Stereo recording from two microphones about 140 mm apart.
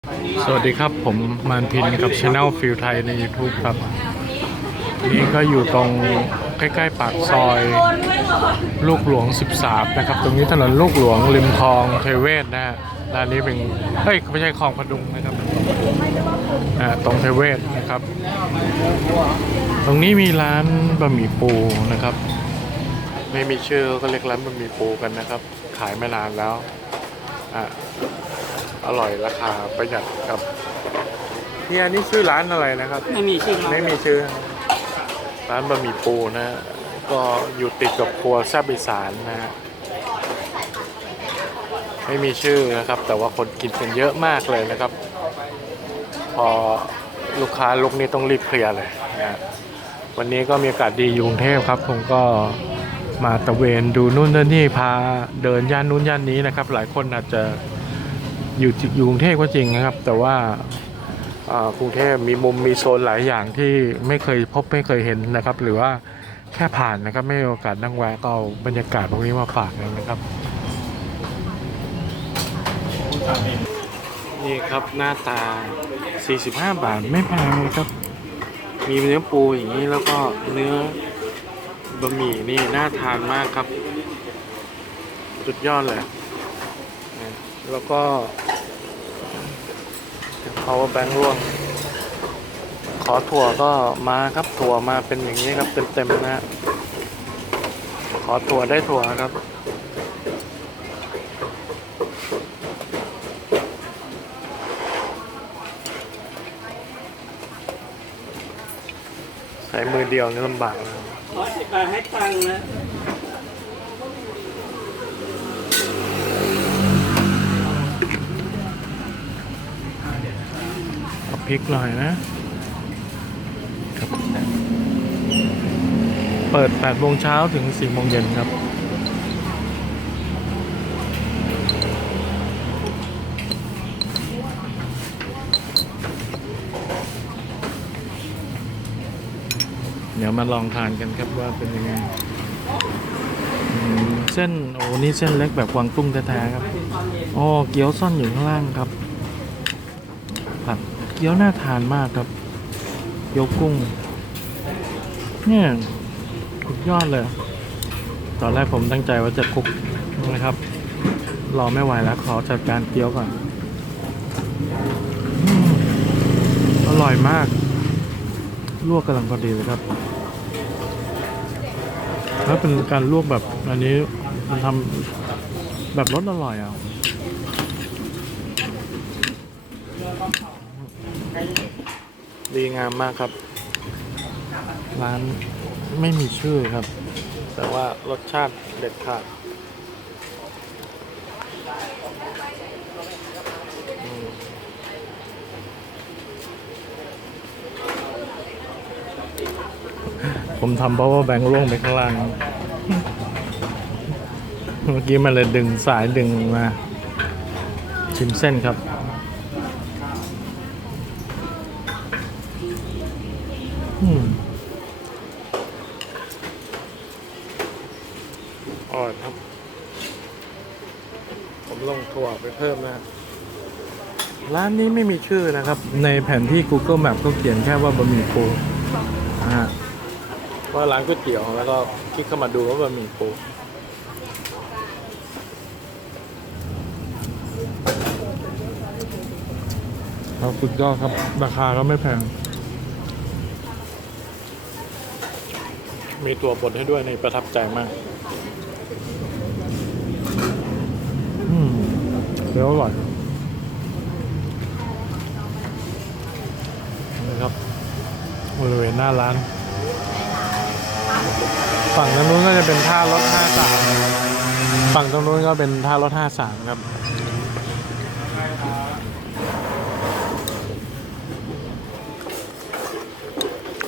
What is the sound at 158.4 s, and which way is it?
Speech, 10° right (ahead or behind).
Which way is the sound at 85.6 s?
15° left (ahead or behind).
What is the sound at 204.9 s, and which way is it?
Speech, 10° right (ahead or behind).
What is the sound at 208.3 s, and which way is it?
Speech, 10° right (ahead or behind).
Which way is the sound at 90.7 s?
20° left (ahead or behind).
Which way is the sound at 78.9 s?
10° right (ahead or behind).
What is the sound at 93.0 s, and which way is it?
Speech, 25° left (ahead or behind).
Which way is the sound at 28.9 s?
5° right (ahead or behind).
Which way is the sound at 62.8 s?
20° right (ahead or behind).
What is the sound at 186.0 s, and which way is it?
Speech, 15° right (ahead or behind).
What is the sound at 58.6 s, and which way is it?
Speech, 15° right (ahead or behind).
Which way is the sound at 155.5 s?
5° right (ahead or behind).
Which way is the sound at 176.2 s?
5° right (ahead or behind).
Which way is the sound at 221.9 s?
25° right (ahead or behind).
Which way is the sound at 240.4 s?
40° right (ahead or behind).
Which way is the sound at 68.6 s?
35° right (ahead or behind).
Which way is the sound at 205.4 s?
10° right (ahead or behind).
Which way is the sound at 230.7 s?
40° right (ahead or behind).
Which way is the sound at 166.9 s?
10° right (ahead or behind).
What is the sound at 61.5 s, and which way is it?
Speech, 30° right (ahead or behind).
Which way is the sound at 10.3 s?
25° left (ahead or behind).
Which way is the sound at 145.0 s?
5° right (ahead or behind).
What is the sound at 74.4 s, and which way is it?
Speech, centre (ahead or behind).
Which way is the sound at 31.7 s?
25° left (ahead or behind).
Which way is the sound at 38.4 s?
10° left (ahead or behind).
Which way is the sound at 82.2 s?
5° right (ahead or behind).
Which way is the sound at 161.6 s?
15° right (ahead or behind).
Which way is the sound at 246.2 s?
55° right (ahead or behind).